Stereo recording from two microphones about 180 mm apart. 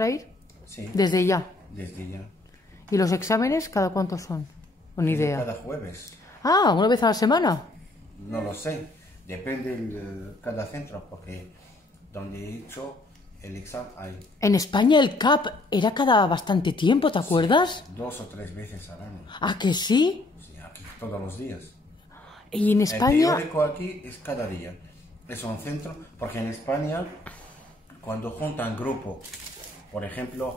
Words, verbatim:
ir? Sí. ¿Desde ya? Desde ya. ¿Y los exámenes cada cuánto son? Ni idea. Cada jueves. Ah, ¿una vez a la semana? No lo sé. Depende de cada centro, porque donde he hecho el examen hay... En España el C A P era cada bastante tiempo, ¿te acuerdas? Sí, dos o tres veces al año. ¿Ah, que sí? Sí, aquí todos los días. ¿Y en España? El teórico aquí es cada día. Es un centro, porque en España, cuando juntan grupo, por ejemplo,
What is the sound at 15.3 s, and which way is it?
A woman's voice, 25° left (ahead or behind).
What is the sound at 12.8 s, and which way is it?
A woman's voice, 10° left (ahead or behind).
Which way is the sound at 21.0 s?
10° left (ahead or behind).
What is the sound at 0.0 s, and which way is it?
Speech, 15° left (ahead or behind).